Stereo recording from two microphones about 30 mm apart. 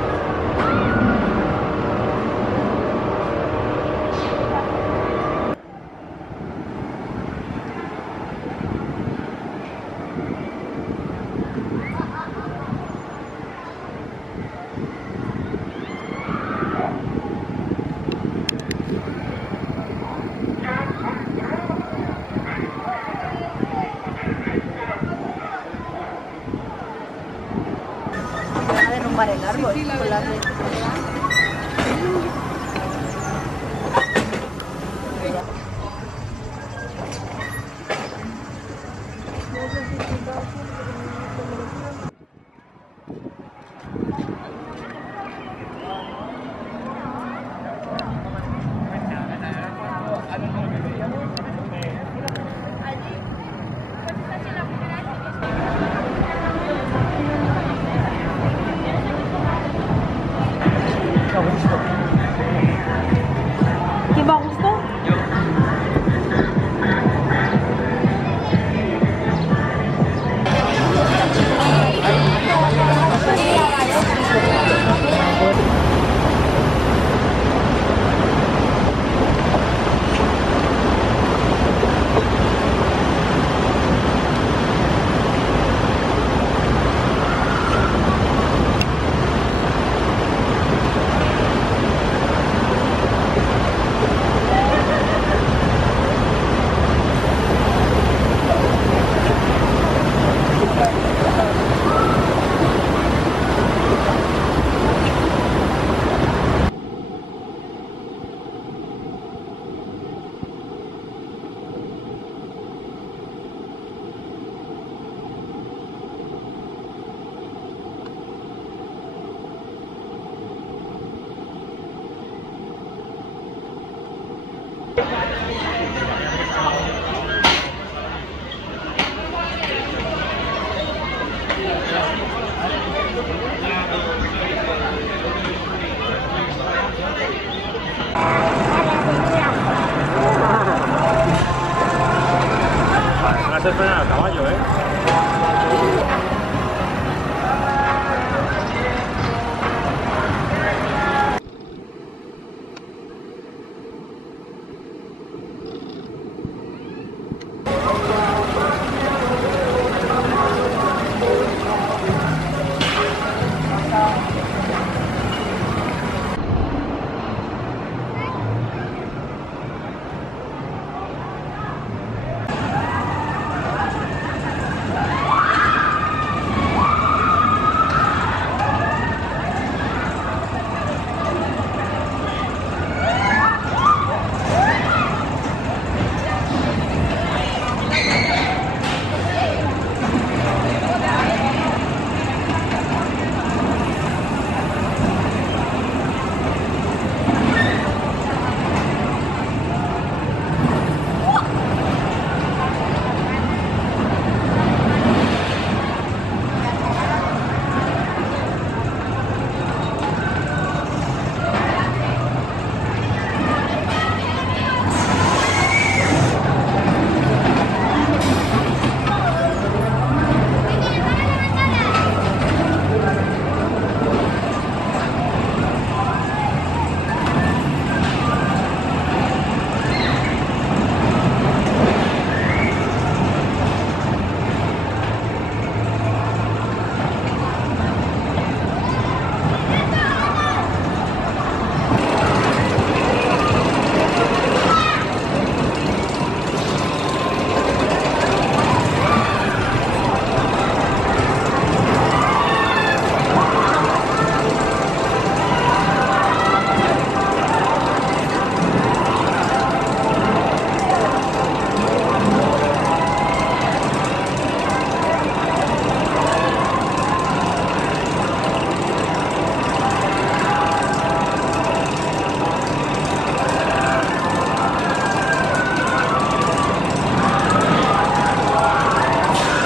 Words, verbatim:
Para el árbol, sí, sí, con la red. ¿Quién va a gusto? Yo. Vas a frenar al caballo, ¿eh?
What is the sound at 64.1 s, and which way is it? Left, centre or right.
Music, centre.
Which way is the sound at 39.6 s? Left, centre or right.
Right.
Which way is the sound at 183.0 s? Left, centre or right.
Centre.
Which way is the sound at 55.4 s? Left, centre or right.
Centre.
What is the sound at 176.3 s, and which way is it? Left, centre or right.
Vehicle, centre.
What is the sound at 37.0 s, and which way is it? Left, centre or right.
Vehicle, right.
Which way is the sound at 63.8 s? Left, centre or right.
Centre.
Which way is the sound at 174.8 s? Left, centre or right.
Centre.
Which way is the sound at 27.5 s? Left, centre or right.
Centre.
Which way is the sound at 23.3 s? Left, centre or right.
Centre.